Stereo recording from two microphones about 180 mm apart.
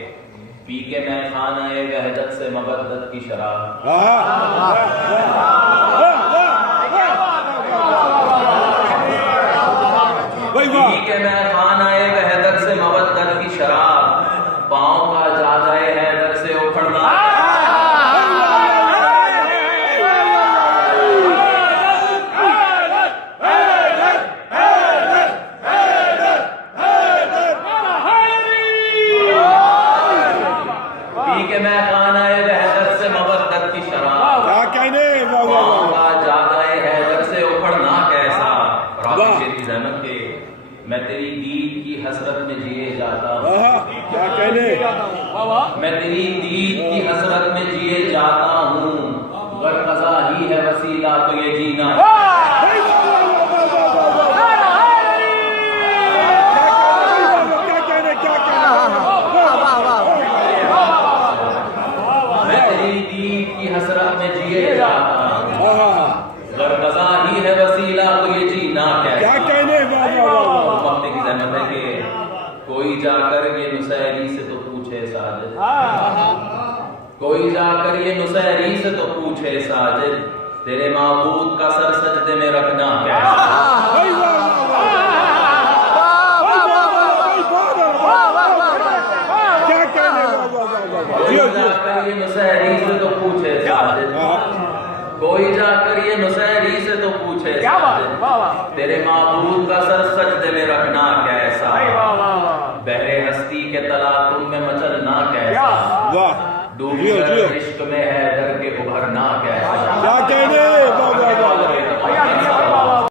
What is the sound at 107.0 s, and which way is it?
A man's voice, 45° right (ahead or behind).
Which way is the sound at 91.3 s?
35° right (ahead or behind).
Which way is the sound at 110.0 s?
45° right (ahead or behind).